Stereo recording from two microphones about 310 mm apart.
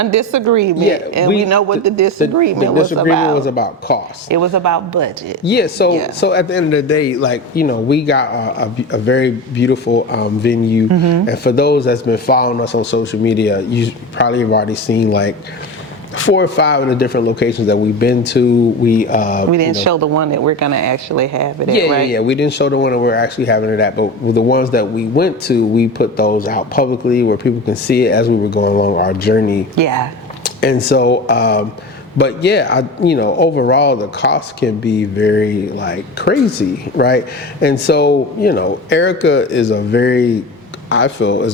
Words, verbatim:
disagreement, yeah, and we, we know what the, the disagreement the, the disagreement was about. was about cost. It was about budget. Yeah. So yeah. so at the end of the day, like you know, we got a, a, a very beautiful um, venue, mm-hmm. and for those that's been following us on social media, you probably have already seen like four or five of the different locations that we've been to. We uh, we didn't you know, show the one that we're gonna actually have it at, yeah, right? Yeah, yeah. We didn't show the one that we're actually having it at, but with the ones that we went to, we put those out publicly where people can see it as we were going along our journey. Yeah. And so, um, but yeah, I, you know, overall the cost can be very like crazy, right? And so, you know, Erica is a very, I feel, is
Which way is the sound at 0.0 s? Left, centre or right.
Right.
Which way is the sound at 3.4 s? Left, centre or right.
Left.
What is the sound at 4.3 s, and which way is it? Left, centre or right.
Speech, right.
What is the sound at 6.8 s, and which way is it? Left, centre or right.
A man's voice, left.